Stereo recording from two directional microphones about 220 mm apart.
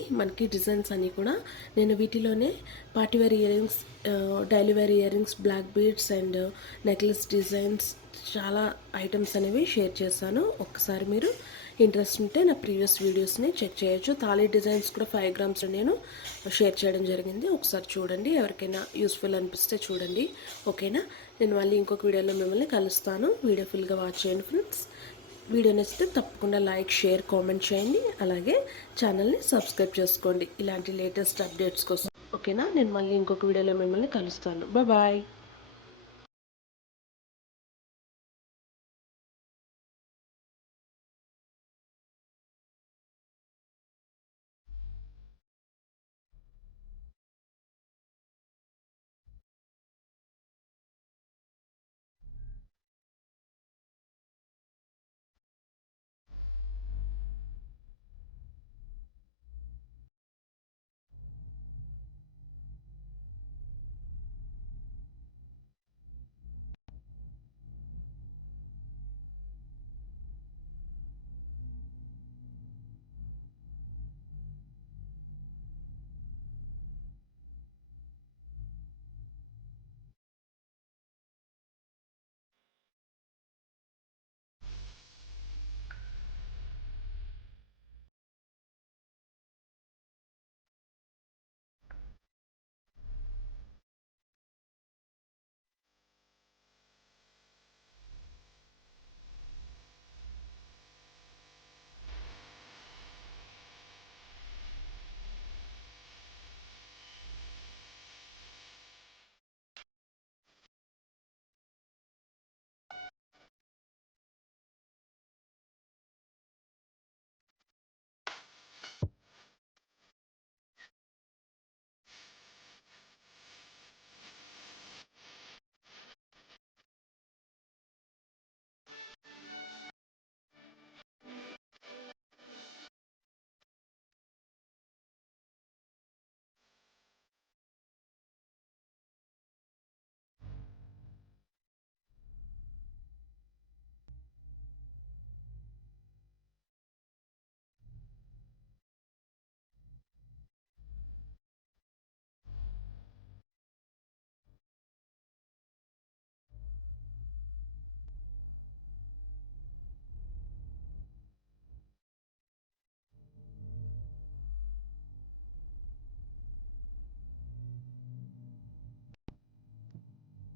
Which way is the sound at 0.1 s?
50° left (ahead or behind).